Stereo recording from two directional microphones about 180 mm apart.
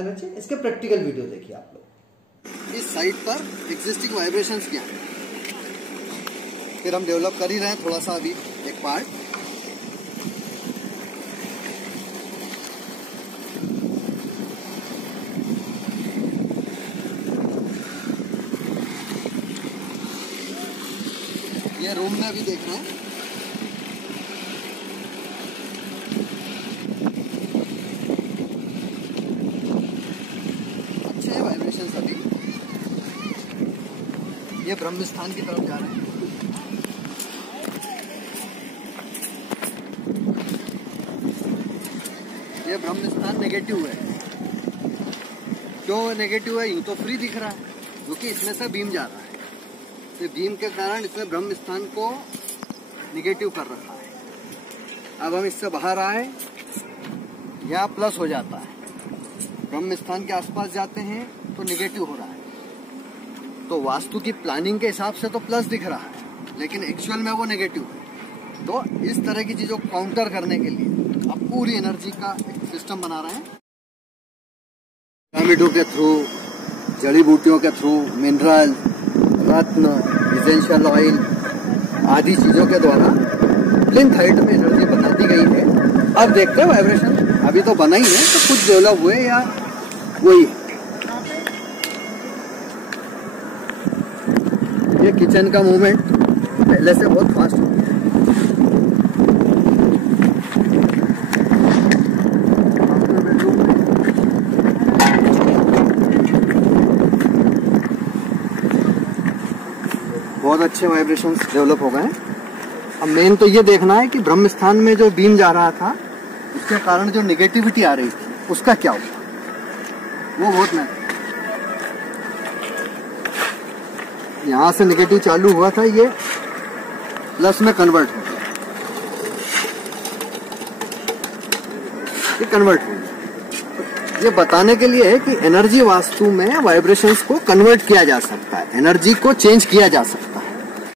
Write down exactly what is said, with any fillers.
बच्चे इसके practical video देखिए आप लोग। इस साइड पर एग्जिस्टिंग वाइब्रेशंस क्या है, फिर हम डेवलप कर ही रहे हैं थोड़ा सा अभी एक पार्ट। ये रूम में अभी देख रहे हैं, अच्छे वाइब्रेशंस अभी। ये ब्रह्म स्थान की तरफ जा रहे हैं। ये ब्रह्म स्थान नेगेटिव है। क्यों नेगेटिव है? यूं तो फ्री दिख रहा है क्योंकि इसमें से बीम जा रहा है, तो बीम के कारण इसने ब्रह्म स्थान को निगेटिव कर रखा है। अब हम इससे बाहर आए, यहाँ प्लस हो जाता है, ब्रह्म स्थान के आसपास जाते हैं तो निगेटिव हो रहा है। तो वास्तु की प्लानिंग के हिसाब से तो प्लस दिख रहा है, लेकिन एक्चुअल में वो नेगेटिव है। तो इस तरह की चीजों को काउंटर करने के लिए अब पूरी एनर्जी का एक सिस्टम बना रहे हैं। पिरामिडों के थ्रू, जड़ी बूटियों के थ्रू, मिनरल, रत्न, एसेंशियल ऑयल आदि चीजों के द्वारा प्लिंथ हाइट में एनर्जी बना दी गई है। अब देखते हैं वाइब्रेशन, अभी तो बना ही है, तो कुछ डेवलप हुए या वही। ये किचन का मूवमेंट पहले से बहुत फास्ट हो गया है। बहुत अच्छे वाइब्रेशंस डेवलप हो गए हैं। अब मेन तो ये देखना है कि ब्रह्म स्थान में जो बीम जा रहा था उसके कारण जो नेगेटिविटी आ रही थी उसका क्या हुआ, वो बहुत महत्वपूर्ण। यहाँ से नेगेटिव चालू हुआ था, ये प्लस में कन्वर्ट हो गया, ये कन्वर्ट हो गया। ये बताने के लिए है कि एनर्जी वास्तु में वाइब्रेशंस को कन्वर्ट किया जा सकता है, एनर्जी को चेंज किया जा सकता है।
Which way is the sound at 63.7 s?
10° left (ahead or behind).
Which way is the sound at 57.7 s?
5° left (ahead or behind).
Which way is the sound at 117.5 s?
20° right (ahead or behind).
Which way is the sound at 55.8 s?
10° right (ahead or behind).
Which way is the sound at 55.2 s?
5° left (ahead or behind).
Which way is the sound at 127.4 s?
30° right (ahead or behind).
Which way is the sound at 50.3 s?
5° right (ahead or behind).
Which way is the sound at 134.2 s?
10° right (ahead or behind).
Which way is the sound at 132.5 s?
10° right (ahead or behind).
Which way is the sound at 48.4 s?
10° right (ahead or behind).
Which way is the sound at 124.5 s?
25° right (ahead or behind).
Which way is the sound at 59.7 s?
5° left (ahead or behind).